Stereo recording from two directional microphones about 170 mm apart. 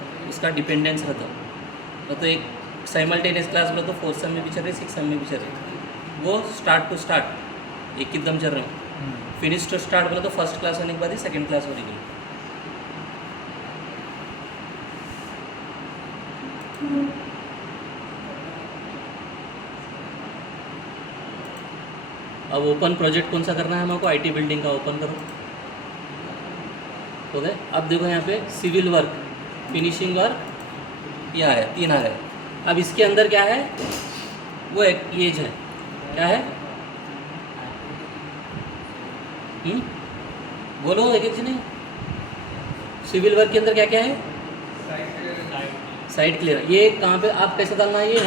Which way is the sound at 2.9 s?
80° right.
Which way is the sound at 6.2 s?
80° right.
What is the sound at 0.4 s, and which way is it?
Speech, 80° right.